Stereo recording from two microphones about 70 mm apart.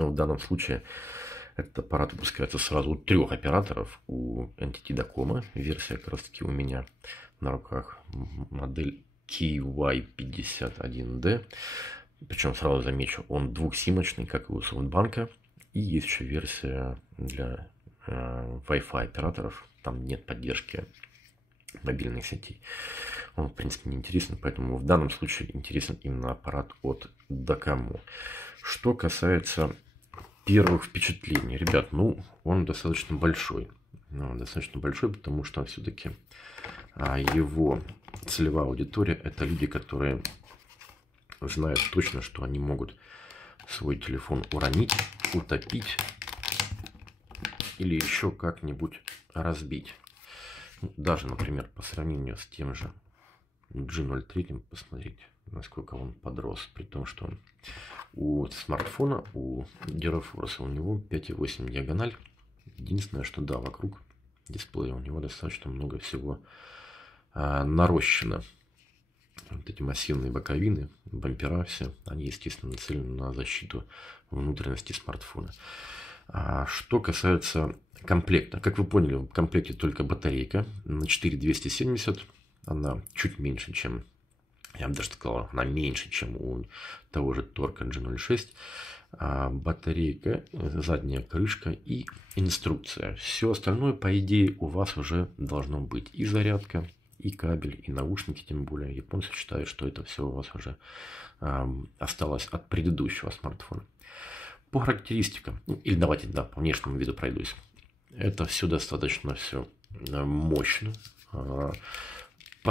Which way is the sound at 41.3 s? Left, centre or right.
Left.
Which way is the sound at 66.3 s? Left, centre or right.
Centre.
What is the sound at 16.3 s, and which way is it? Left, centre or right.
Speech, right.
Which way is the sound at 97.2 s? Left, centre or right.
Right.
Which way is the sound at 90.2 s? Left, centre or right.
Centre.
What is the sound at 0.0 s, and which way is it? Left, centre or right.
Speech, centre.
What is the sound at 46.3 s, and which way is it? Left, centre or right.
Typing, centre.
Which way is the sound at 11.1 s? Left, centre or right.
Right.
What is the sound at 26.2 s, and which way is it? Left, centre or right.
Speech, right.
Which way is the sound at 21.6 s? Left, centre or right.
Right.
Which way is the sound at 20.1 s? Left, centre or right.
Centre.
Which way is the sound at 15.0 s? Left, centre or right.
Centre.